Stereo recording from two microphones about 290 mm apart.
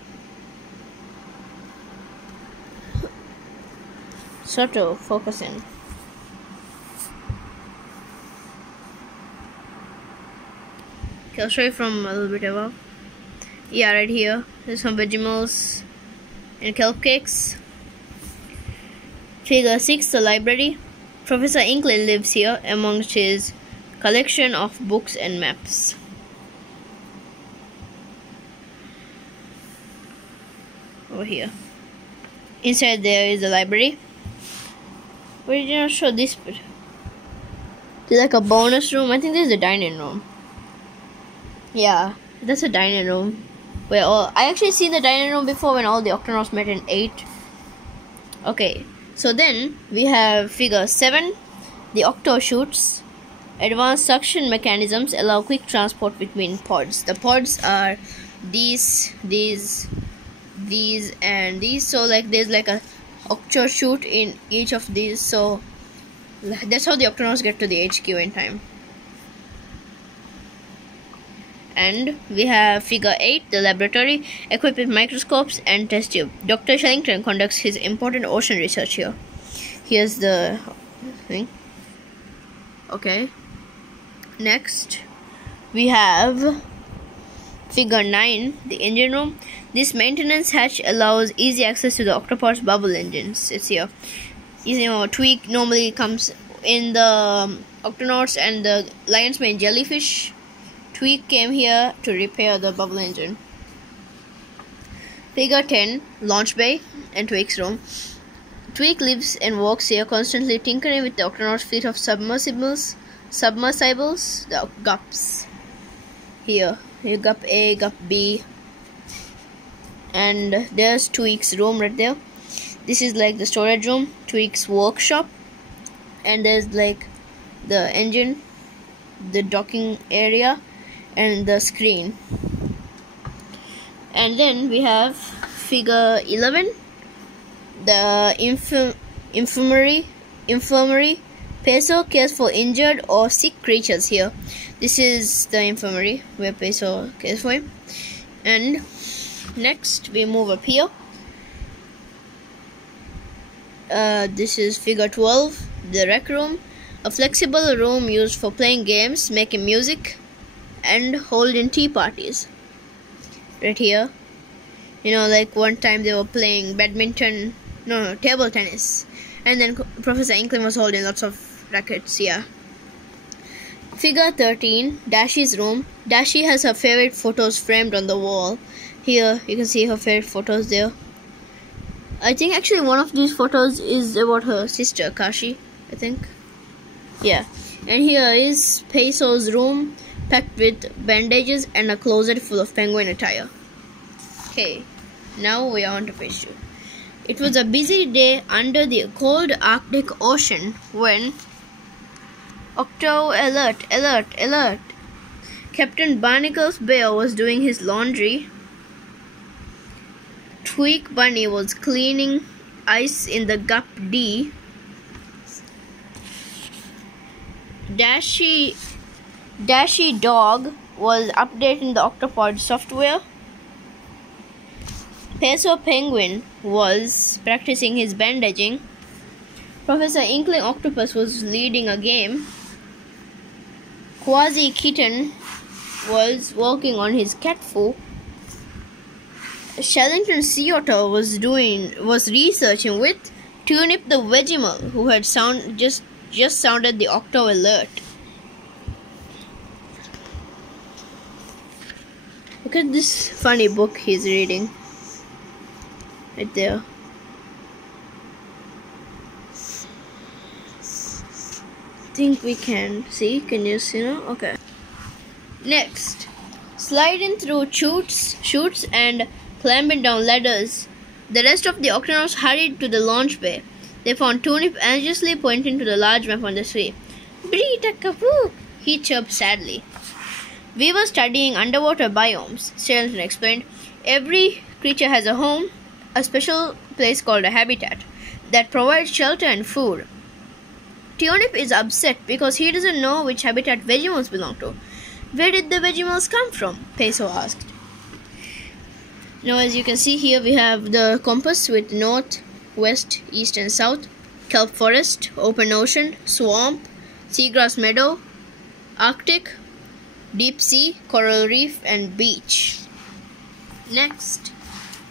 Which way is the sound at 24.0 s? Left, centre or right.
Centre.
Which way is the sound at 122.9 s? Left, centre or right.
Centre.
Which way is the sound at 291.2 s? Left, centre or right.
Left.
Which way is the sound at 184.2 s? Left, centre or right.
Centre.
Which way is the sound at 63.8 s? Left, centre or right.
Right.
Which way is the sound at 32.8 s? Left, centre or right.
Centre.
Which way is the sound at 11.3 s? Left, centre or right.
Centre.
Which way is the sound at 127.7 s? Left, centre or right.
Right.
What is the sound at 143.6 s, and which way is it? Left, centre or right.
A woman's voice, right.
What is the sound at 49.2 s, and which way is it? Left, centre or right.
A woman's voice, left.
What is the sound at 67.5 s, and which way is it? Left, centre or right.
Speech, right.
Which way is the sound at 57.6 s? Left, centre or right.
Right.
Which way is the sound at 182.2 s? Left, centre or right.
Centre.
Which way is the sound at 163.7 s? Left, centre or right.
Right.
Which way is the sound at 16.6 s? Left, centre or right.
Centre.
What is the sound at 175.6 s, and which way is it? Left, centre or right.
A woman's voice, right.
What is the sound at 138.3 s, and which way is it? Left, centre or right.
A woman's voice, right.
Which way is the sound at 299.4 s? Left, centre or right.
Right.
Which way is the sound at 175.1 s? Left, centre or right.
Centre.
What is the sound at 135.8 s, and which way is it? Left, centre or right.
Speech, right.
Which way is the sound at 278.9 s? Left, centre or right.
Centre.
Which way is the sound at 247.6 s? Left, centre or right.
Left.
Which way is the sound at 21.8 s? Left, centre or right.
Centre.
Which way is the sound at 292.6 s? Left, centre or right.
Left.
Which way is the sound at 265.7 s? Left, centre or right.
Centre.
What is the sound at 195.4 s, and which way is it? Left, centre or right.
A woman's voice, right.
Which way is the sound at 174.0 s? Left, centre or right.
Right.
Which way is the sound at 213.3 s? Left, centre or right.
Centre.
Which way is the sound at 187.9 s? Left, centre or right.
Right.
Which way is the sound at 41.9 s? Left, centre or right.
Centre.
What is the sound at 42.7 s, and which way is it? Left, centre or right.
A woman's voice, centre.